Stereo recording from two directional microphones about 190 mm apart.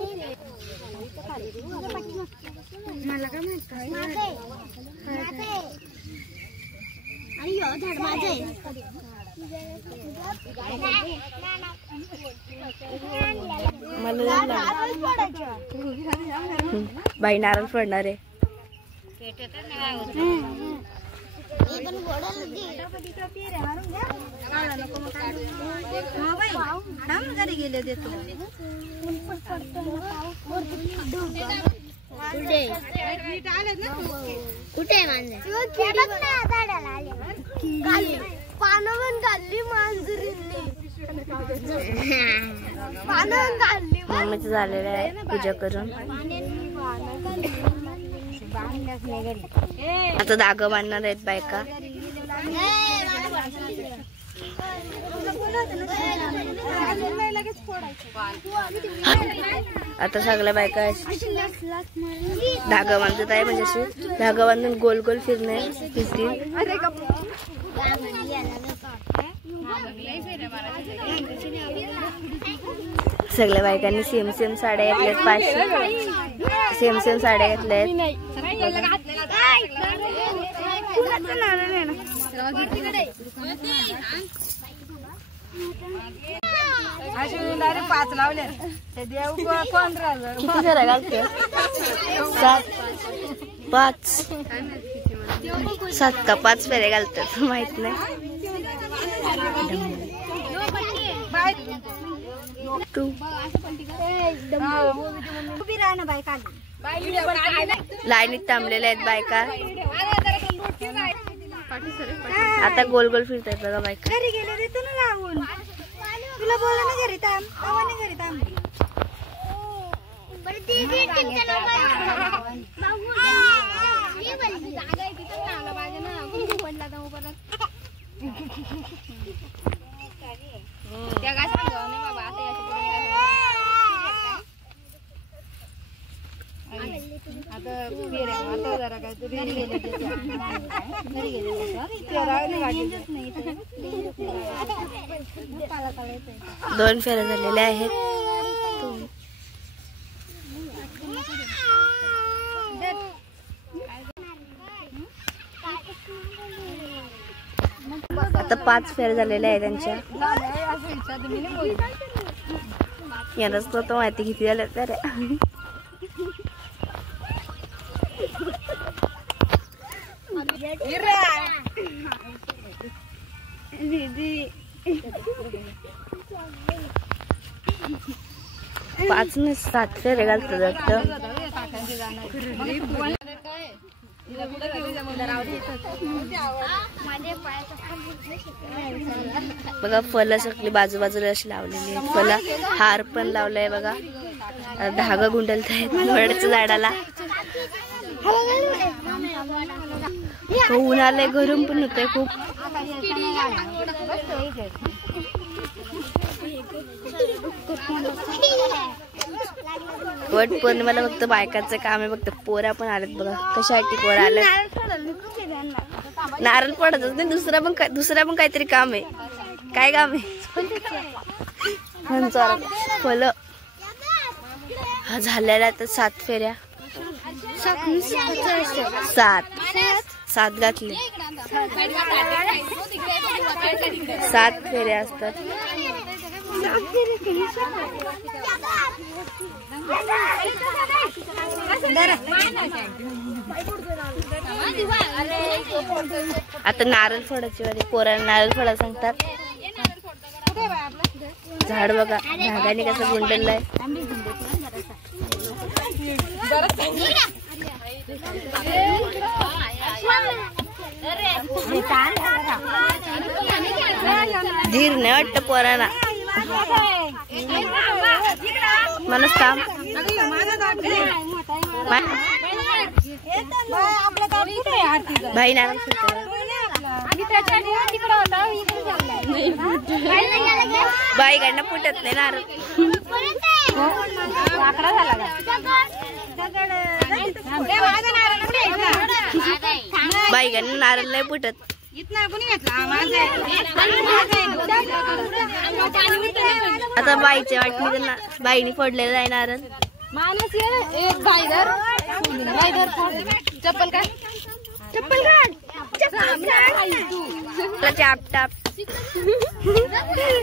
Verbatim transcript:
मला काय माहित आणि यो झाड माझे बाई नारळ फोडणार आहे गेले देतो कुठे पानं पण घालली मांजरींनी पानं घालली मम्मीचं झालेलं आहे पूजा करून आता धागा बांधणार आहेत बायका आता सगळ्या बायका धागा बांधत आहे म्हणजे अशी धागा बांधून गोल गोल फिरणे फिरतील सगळ्या बायकांनी सेम सेम साड्या घेतल्यात पाचशे सेम सेम साड्या घेतल्यात पाच लावले पंधरा किती जरा घालते सात पाच सात का पाच फेरे घालतात माहित नाही लाईनीत थांबलेल्या आहेत बायका आता गोल गोल फिरतात बघा बायका घरी गेले देतो ना लावून तुला बोला ना घरी थांब आवाने घरी थांब दोन फेऱ्या झालेल्या आहेत आता पाच फेऱ्या झालेल्या आहेत त्यांच्या यांनाच तो माहिती किती झाल्या फेऱ्या दीदी पाच ने सात फेरे घालतो जातं बघा फळं सगळी बाजू बाजूला अशी लावलेली आहेत. फळं हार पण लावलाय बघा. धागा गुंडलत आहेत वडाच्या झाडाला. ऊन आलंय गरम पण होतंय खूप. वट पौर्णिमेला फक्त बायकांचं काम आहे. फक्त पोरा पण आलेत बघा कशासाठी पोरा आले. नारळ पडतच नाही. दुसरा पण दुसरा पण काहीतरी काम आहे. काय काम आहे? फळं हा झालेला तर सात फेऱ्या सात सात घातली सात फेऱ्या असतात. आता नारळ फोडायची वाली. पोरांना नारळ फोडा सांगतात. झाड बघा धागाने कसं गुंडलंय. धीर नाही वाटत पोरांना. मनस काम भाई नारळ बाई गाडनं फुटत नाही नारळ. बाई गाडनं नारळ नाही फुटत. आता बाईच्या वाटणी बाईने फोडलेलं आहे नारळ. मानस एक बाईधर चप्पल काढ चप्पल काढ चप्पल काढ आपटा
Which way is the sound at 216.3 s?
10° left (ahead or behind).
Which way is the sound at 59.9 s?
Centre (ahead or behind).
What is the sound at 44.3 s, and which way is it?
A woman's voice, 5° left (ahead or behind).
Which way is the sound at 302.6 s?
35° left (ahead or behind).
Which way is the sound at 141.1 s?
20° right (ahead or behind).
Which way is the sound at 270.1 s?
20° right (ahead or behind).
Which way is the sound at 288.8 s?
Centre (ahead or behind).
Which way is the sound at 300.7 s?
25° left (ahead or behind).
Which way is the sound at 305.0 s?
45° right (ahead or behind).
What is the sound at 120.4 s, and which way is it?
A child's voice, 55° left (ahead or behind).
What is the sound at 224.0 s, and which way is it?
Children playing, 15° right (ahead or behind).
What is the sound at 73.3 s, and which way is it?
Speech, 10° left (ahead or behind).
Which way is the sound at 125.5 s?
5° left (ahead or behind).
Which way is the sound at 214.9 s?
25° left (ahead or behind).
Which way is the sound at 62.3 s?
Centre (ahead or behind).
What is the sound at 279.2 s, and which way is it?
Speech, 25° right (ahead or behind).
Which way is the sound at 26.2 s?
50° right (ahead or behind).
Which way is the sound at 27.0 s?
45° right (ahead or behind).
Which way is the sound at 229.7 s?
30° left (ahead or behind).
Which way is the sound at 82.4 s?
45° right (ahead or behind).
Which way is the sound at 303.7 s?
45° left (ahead or behind).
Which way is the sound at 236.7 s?
55° left (ahead or behind).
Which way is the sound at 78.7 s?
55° left (ahead or behind).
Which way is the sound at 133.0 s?
20° right (ahead or behind).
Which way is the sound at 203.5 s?
60° left (ahead or behind).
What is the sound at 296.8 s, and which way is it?
Speech, centre (ahead or behind).